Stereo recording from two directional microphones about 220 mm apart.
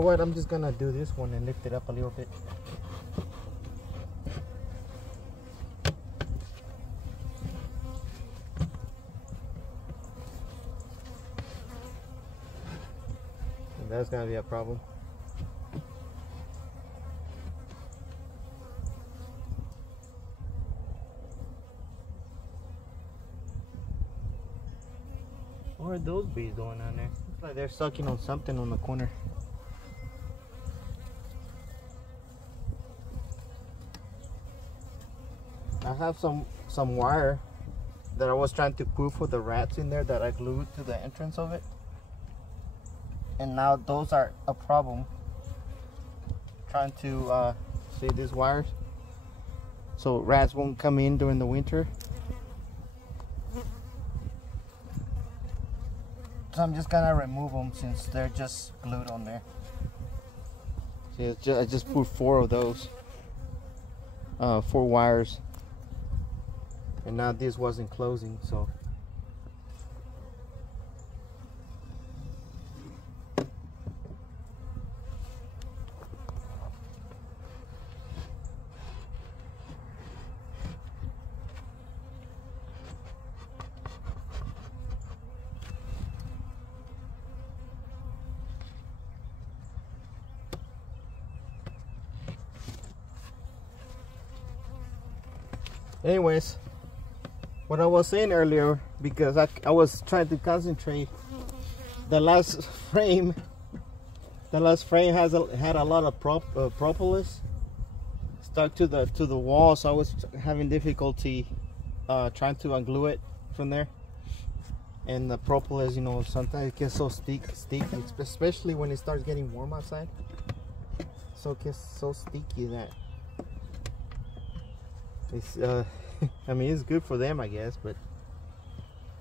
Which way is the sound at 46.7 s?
15° right (ahead or behind).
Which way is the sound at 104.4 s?
25° left (ahead or behind).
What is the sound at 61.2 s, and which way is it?
Speech, 20° left (ahead or behind).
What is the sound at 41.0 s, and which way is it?
Speech, 20° right (ahead or behind).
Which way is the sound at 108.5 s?
25° left (ahead or behind).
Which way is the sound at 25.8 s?
15° right (ahead or behind).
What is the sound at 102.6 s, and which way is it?
A man's voice, 20° left (ahead or behind).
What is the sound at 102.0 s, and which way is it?
Insect, 25° left (ahead or behind).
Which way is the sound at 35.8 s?
20° left (ahead or behind).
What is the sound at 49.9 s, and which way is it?
Speech, 15° left (ahead or behind).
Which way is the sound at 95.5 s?
5° right (ahead or behind).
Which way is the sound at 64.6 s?
20° left (ahead or behind).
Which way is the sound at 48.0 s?
20° left (ahead or behind).